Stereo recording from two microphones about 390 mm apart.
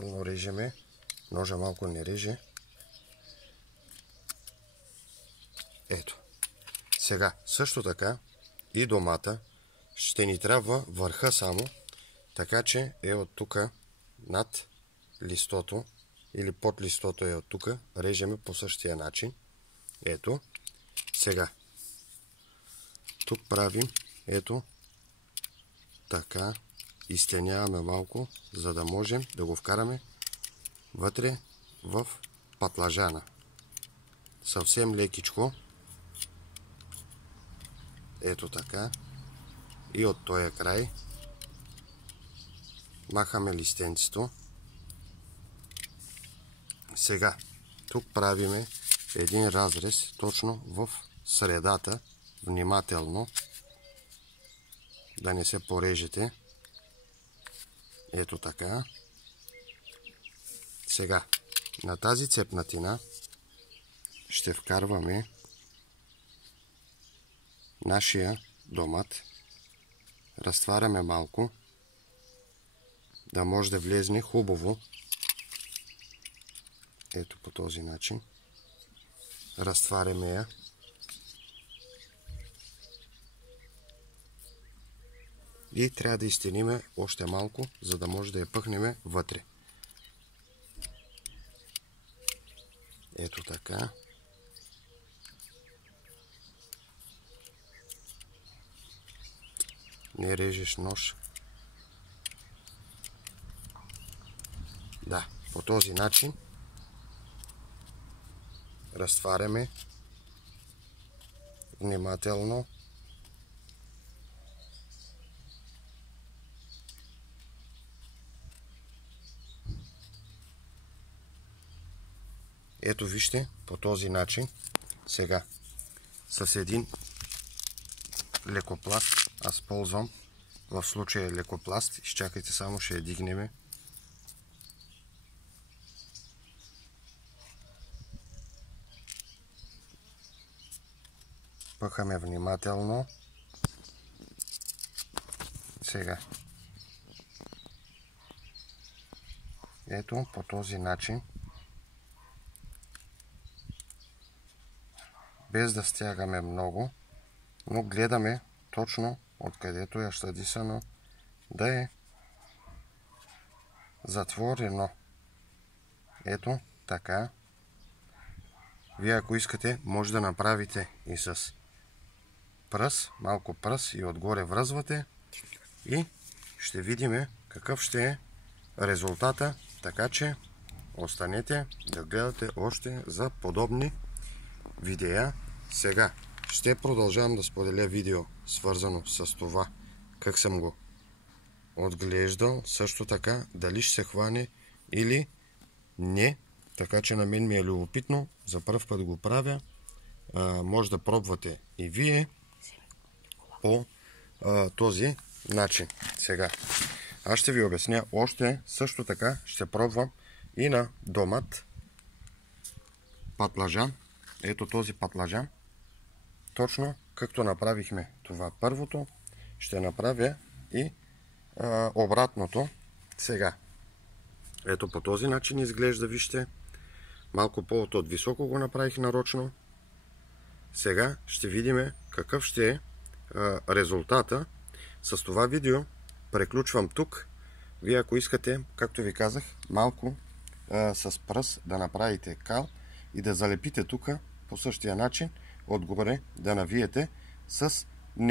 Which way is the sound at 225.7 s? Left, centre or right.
Centre.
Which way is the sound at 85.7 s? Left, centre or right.
Centre.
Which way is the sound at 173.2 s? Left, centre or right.
Centre.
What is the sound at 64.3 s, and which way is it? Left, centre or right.
Speech, centre.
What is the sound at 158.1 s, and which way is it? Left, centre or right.
Speech, centre.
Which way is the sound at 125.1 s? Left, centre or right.
Centre.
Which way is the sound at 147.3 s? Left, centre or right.
Left.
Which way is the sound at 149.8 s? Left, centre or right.
Centre.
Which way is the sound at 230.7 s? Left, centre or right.
Centre.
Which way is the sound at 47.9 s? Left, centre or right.
Centre.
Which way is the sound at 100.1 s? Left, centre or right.
Centre.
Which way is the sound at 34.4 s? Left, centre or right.
Centre.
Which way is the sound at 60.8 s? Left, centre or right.
Centre.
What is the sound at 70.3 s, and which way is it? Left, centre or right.
Speech, centre.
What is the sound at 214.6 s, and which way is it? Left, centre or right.
Speech, centre.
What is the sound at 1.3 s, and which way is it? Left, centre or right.
Speech, centre.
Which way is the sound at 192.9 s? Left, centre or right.
Centre.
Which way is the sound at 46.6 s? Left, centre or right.
Centre.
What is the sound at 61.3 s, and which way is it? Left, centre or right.
Speech, centre.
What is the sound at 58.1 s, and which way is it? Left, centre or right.
Speech, centre.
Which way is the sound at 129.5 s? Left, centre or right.
Centre.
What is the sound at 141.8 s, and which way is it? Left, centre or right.
Speech, centre.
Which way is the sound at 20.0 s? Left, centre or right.
Centre.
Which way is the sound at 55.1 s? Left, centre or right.
Centre.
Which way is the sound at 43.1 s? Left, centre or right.
Centre.